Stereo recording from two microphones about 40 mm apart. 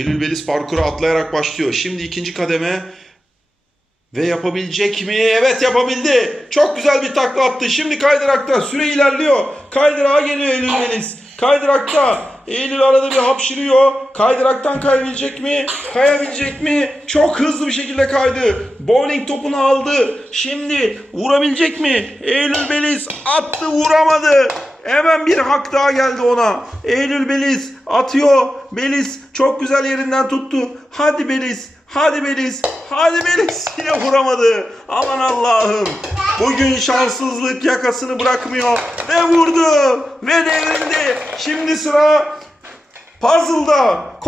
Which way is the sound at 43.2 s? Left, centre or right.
Centre.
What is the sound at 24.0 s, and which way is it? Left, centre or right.
A man's voice, centre.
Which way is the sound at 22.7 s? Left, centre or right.
Left.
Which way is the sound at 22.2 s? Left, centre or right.
Left.